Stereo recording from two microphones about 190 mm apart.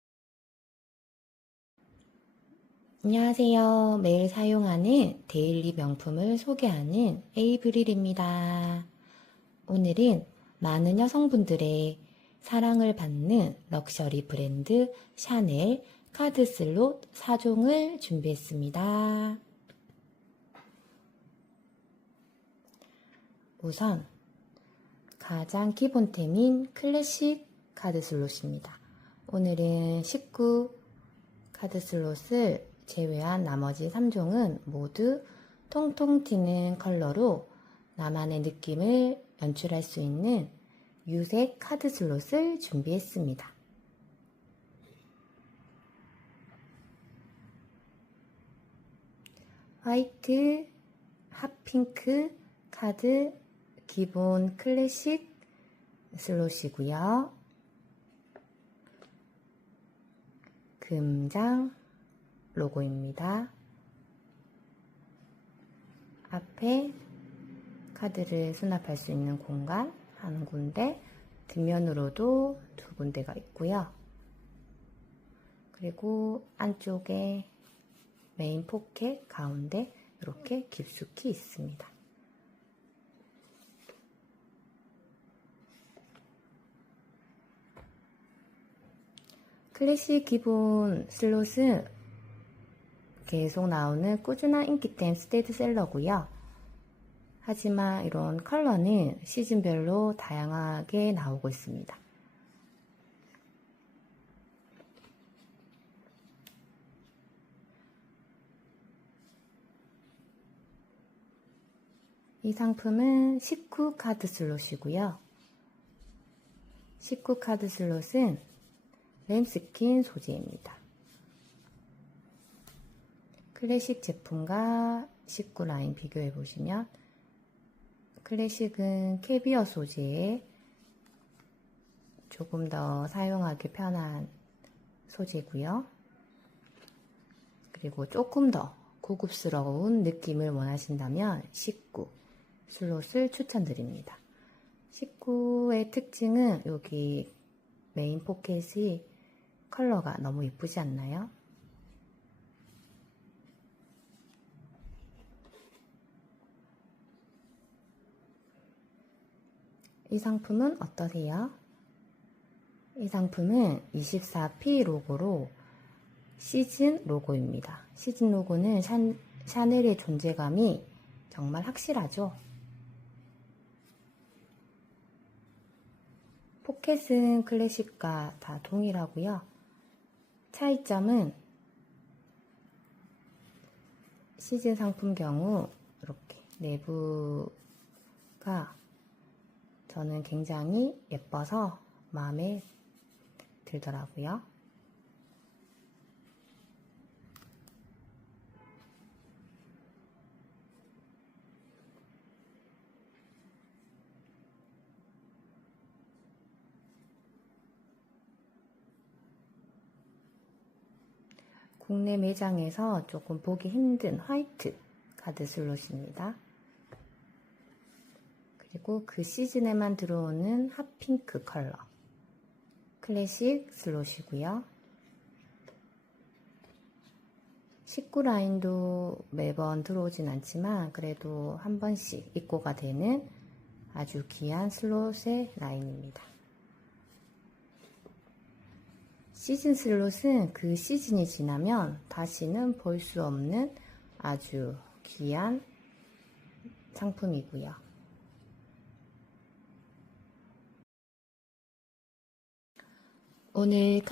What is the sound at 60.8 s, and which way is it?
Speech, 15° left (ahead or behind).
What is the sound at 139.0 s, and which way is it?
Speech, 20° left (ahead or behind).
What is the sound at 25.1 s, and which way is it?
Speech, 20° left (ahead or behind).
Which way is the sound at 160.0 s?
15° left (ahead or behind).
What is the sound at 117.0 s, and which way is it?
Speech, 15° left (ahead or behind).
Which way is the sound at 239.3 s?
15° left (ahead or behind).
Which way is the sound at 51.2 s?
15° left (ahead or behind).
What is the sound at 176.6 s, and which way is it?
Speech, 10° left (ahead or behind).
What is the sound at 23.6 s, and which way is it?
Speech, 30° left (ahead or behind).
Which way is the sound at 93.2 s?
15° left (ahead or behind).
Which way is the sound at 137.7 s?
15° left (ahead or behind).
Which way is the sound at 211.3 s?
10° left (ahead or behind).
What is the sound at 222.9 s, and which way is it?
Speech, 15° left (ahead or behind).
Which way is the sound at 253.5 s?
30° left (ahead or behind).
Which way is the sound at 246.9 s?
15° left (ahead or behind).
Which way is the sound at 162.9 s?
15° left (ahead or behind).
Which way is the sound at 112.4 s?
15° left (ahead or behind).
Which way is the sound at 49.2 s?
15° left (ahead or behind).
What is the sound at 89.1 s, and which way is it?
Speech, 20° left (ahead or behind).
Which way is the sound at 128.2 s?
15° left (ahead or behind).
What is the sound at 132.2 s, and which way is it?
Speech, 15° left (ahead or behind).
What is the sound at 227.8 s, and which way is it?
Speech, 15° left (ahead or behind).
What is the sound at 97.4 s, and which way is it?
A woman's voice, 10° left (ahead or behind).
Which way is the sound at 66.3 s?
15° left (ahead or behind).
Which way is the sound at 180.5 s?
10° left (ahead or behind).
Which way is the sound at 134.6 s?
15° left (ahead or behind).